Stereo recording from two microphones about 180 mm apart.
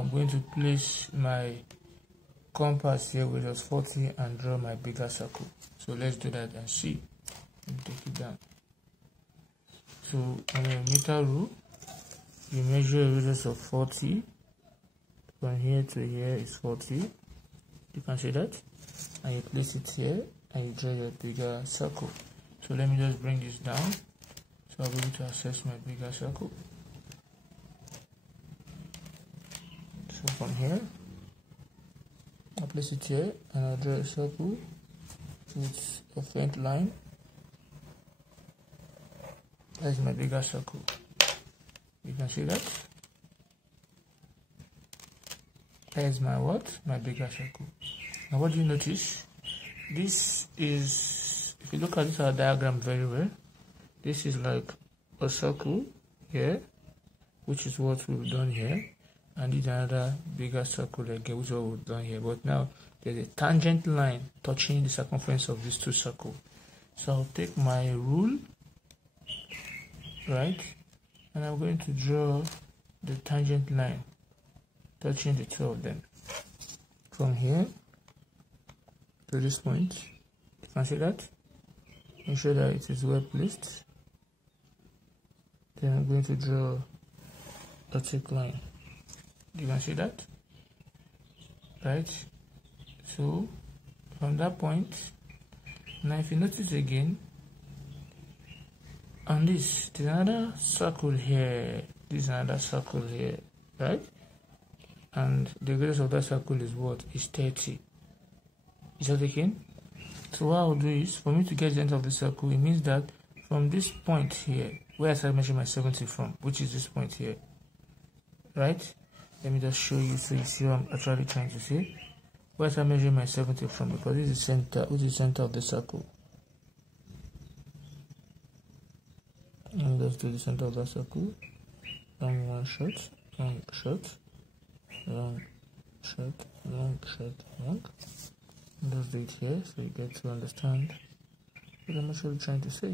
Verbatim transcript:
I'm going to place my compass here with just forty and draw my bigger circle. So let's do that and see. Let me take it down. So on a meter rule, you measure a radius of forty. From here to here is forty. You can see that. And you place it here and you draw your bigger circle. So let me just bring this down so I'll be able to access my bigger circle. So from here, I'll place it here and I'll draw a circle with a faint line. That's my bigger circle. You can see that. There's my what? My bigger circle. Now what do you notice? This is, if you look at this our diagram very well, this is like a circle here, which is what we've done here, and it's another bigger circle again, which is what we've done here. But now there's a tangent line touching the circumference of these two circles. So I'll take my rule, right, and I'm going to draw the tangent line touching the two of them from here to this point. You can see that. Ensure that it is well placed. Then I'm going to draw a thick line. You can see that, right? So from that point, now if you notice again on this, there's another circle here, this is another circle here, right? And the radius of that circle is what? Is thirty. Is that okay? So what I'll do is, for me to get the end of the circle, it means that from this point here, where I start measuring my seventy from, which is this point here, right? Let me just show you so you see what I'm actually trying to say. Where I start measuring my seventy from, because this is the center, which is the center of the circle. And let's do the center of that circle. Long one shot, long shot, long shot, long shot, long. Let's do it here so you get to understand what I'm actually trying to say.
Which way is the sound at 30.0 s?
10° right (ahead or behind).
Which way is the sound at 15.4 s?
15° right (ahead or behind).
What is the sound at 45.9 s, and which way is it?
Speech, 10° right (ahead or behind).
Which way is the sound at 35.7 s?
30° right (ahead or behind).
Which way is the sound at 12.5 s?
5° right (ahead or behind).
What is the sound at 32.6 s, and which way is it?
Speech, 25° right (ahead or behind).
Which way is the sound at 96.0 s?
10° right (ahead or behind).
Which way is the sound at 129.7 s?
30° right (ahead or behind).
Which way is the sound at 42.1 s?
10° right (ahead or behind).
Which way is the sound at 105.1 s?
5° right (ahead or behind).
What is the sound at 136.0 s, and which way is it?
Speech, 30° right (ahead or behind).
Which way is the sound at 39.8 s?
15° right (ahead or behind).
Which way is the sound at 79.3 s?
20° right (ahead or behind).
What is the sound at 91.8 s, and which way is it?
Speech, 10° right (ahead or behind).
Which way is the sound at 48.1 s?
10° right (ahead or behind).